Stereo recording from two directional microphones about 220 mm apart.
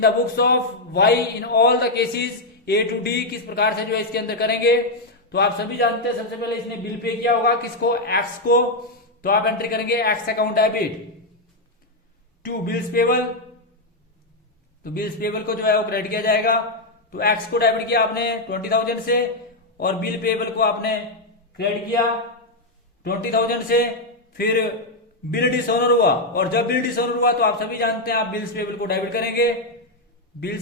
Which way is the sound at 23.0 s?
45° left (ahead or behind).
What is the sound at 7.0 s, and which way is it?
A man's voice, 45° left (ahead or behind).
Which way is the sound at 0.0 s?
45° left (ahead or behind).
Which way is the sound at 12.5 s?
40° left (ahead or behind).